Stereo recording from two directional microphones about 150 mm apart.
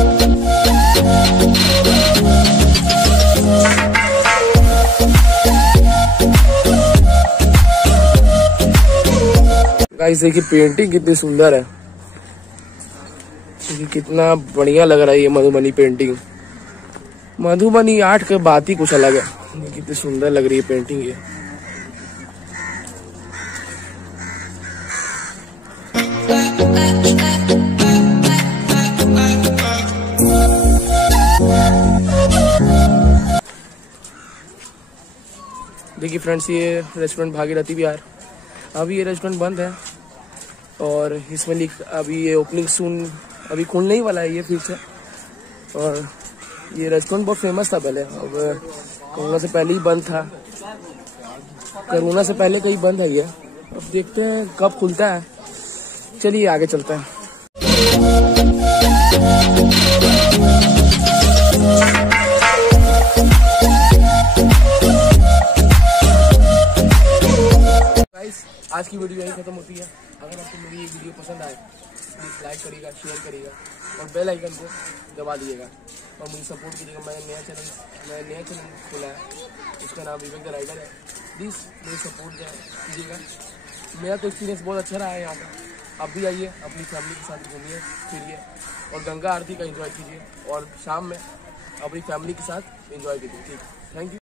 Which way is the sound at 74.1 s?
5° right (ahead or behind).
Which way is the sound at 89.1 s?
Centre (ahead or behind).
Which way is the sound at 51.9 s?
20° right (ahead or behind).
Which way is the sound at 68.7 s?
10° right (ahead or behind).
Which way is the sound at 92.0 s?
10° right (ahead or behind).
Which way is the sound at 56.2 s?
15° right (ahead or behind).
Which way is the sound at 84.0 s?
5° right (ahead or behind).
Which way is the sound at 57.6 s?
Centre (ahead or behind).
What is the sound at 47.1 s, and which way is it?
Speech, 25° right (ahead or behind).